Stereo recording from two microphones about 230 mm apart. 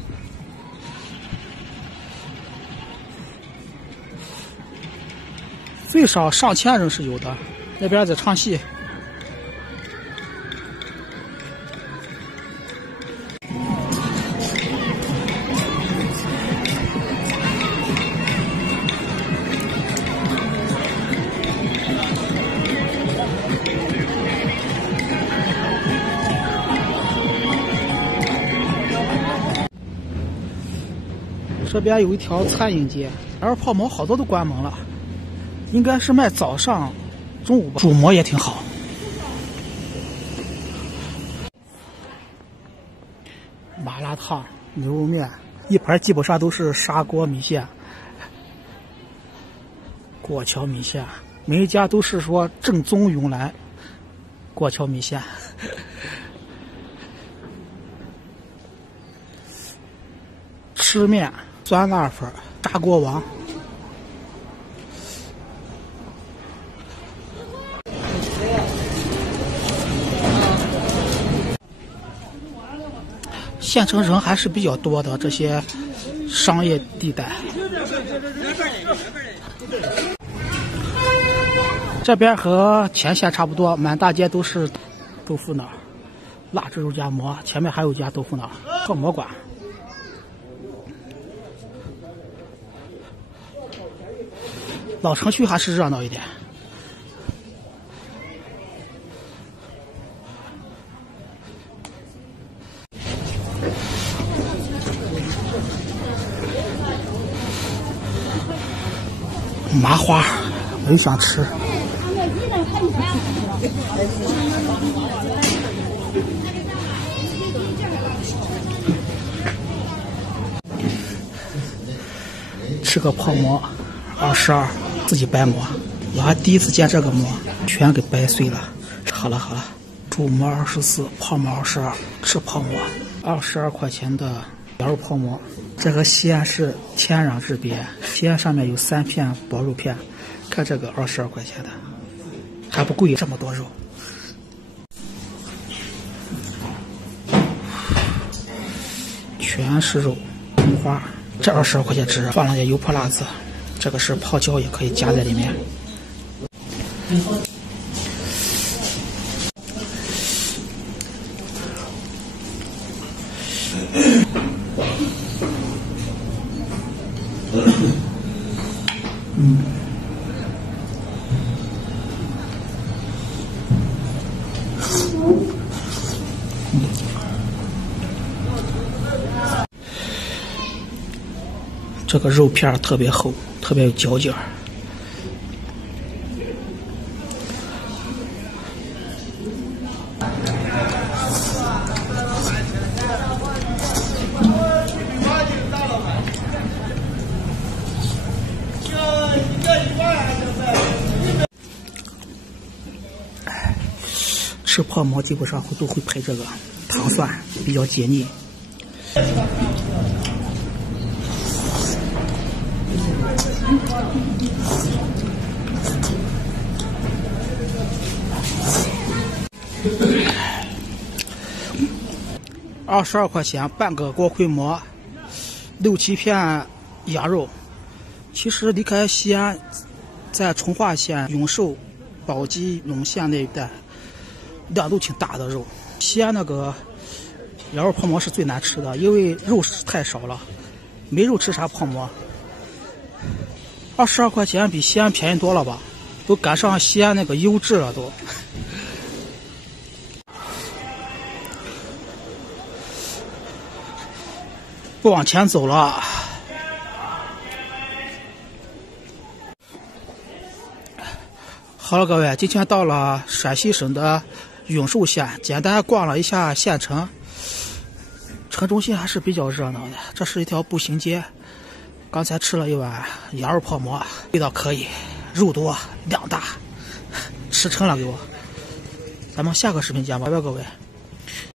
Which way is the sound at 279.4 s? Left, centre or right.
Centre.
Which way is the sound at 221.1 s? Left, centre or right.
Centre.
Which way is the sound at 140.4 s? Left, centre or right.
Centre.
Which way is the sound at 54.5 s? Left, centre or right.
Centre.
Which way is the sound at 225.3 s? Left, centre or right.
Centre.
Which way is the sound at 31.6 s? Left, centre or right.
Centre.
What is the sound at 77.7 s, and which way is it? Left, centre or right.
Chatter, left.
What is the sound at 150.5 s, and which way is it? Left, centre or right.
A man's voice, centre.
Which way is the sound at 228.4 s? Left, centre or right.
Centre.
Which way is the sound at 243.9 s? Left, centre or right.
Centre.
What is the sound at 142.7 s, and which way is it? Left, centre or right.
A man's voice, centre.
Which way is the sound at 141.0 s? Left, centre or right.
Centre.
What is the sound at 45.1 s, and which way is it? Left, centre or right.
A man's voice, centre.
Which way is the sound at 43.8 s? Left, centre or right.
Centre.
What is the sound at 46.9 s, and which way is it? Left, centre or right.
Speech, centre.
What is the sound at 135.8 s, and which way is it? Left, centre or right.
Speech, centre.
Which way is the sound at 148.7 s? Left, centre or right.
Centre.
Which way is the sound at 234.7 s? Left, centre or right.
Centre.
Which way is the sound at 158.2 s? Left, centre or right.
Centre.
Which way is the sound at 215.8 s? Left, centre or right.
Centre.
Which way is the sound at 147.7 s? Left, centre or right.
Centre.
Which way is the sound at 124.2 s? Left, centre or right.
Centre.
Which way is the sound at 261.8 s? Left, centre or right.
Centre.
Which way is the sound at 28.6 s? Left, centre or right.
Centre.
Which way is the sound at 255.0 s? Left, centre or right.
Centre.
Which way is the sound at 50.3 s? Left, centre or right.
Centre.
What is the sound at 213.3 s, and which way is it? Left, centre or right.
Speech, centre.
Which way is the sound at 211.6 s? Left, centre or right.
Centre.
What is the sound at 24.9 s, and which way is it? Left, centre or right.
Music, left.